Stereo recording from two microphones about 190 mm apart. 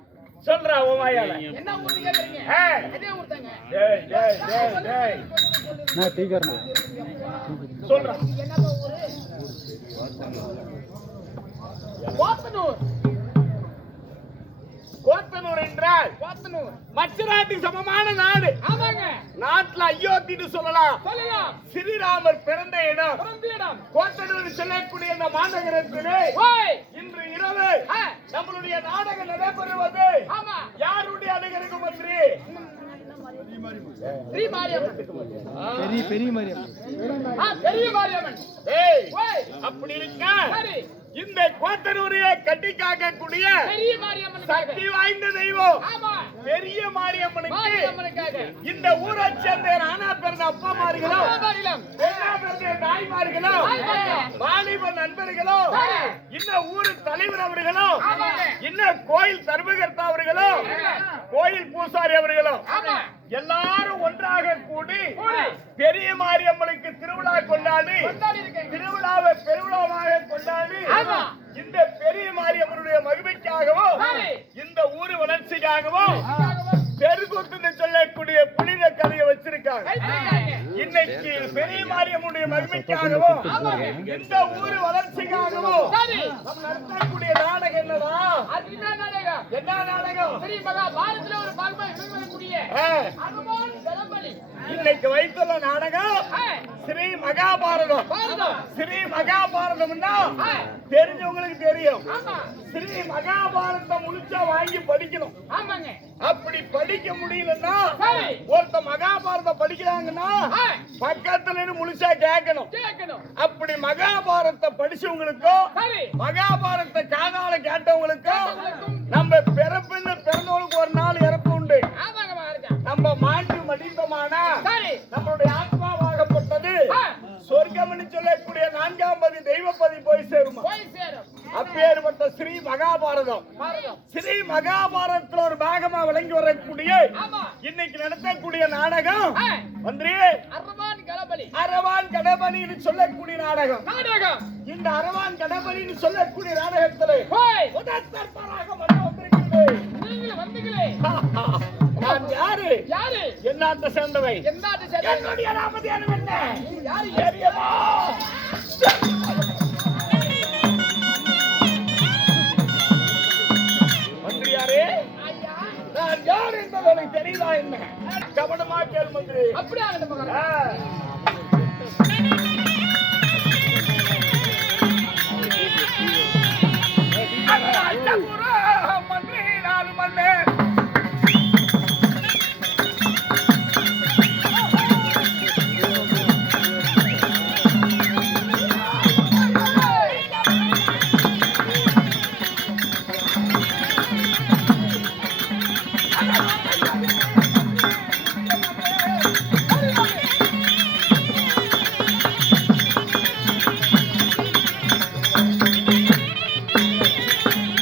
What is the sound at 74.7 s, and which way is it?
Music, 5° right (ahead or behind).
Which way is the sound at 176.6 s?
Centre (ahead or behind).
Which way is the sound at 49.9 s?
5° left (ahead or behind).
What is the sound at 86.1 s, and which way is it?
Speech, centre (ahead or behind).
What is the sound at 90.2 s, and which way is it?
Speech, 10° right (ahead or behind).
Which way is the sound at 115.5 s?
10° right (ahead or behind).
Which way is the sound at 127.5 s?
15° right (ahead or behind).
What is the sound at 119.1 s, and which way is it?
Music, centre (ahead or behind).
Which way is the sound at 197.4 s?
5° left (ahead or behind).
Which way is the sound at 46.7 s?
5° right (ahead or behind).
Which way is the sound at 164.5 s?
5° left (ahead or behind).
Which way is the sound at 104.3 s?
15° right (ahead or behind).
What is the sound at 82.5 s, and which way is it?
Speech, centre (ahead or behind).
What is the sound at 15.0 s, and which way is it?
Speech, 10° right (ahead or behind).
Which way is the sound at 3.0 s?
5° right (ahead or behind).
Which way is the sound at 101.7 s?
Centre (ahead or behind).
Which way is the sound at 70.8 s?
10° left (ahead or behind).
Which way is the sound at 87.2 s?
15° right (ahead or behind).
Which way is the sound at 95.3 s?
15° left (ahead or behind).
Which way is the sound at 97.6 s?
10° right (ahead or behind).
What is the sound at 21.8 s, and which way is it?
A man's voice, 10° left (ahead or behind).